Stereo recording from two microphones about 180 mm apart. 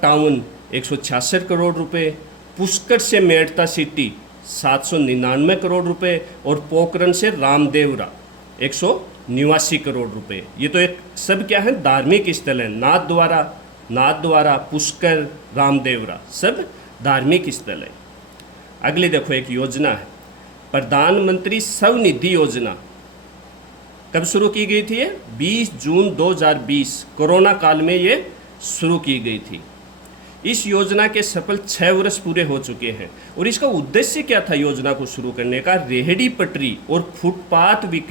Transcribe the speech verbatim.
Town एक सौ छियासठ करोड़ रुपए, पुष्कर से मेड़ता सिटी सात सौ निन्यानवे करोड़ रुपए और पोखरण से रामदेवरा एक सौ निवासी करोड़ रुपए। ये तो एक सब क्या है धार्मिक स्थल है, नाथ द्वारा नाथ द्वारा पुष्कर रामदेवरा सब धार्मिक स्थल है। अगली देखो एक योजना है प्रधानमंत्री स्वनिधि योजना। कब शुरू की गई थी? ये बीस जून दो हज़ार बीस कोरोना काल में ये शुरू की गई थी। इस योजना के सफल छः वर्ष पूरे हो चुके हैं और इसका उद्देश्य क्या था योजना को शुरू करने का? रेहड़ी पटरी और फुटपाथ विक्रेता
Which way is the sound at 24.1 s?
50° right (ahead or behind).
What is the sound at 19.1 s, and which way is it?
Speech, 50° right (ahead or behind).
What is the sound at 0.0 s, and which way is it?
Speech, 50° right (ahead or behind).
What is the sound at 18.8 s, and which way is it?
Speech, 50° right (ahead or behind).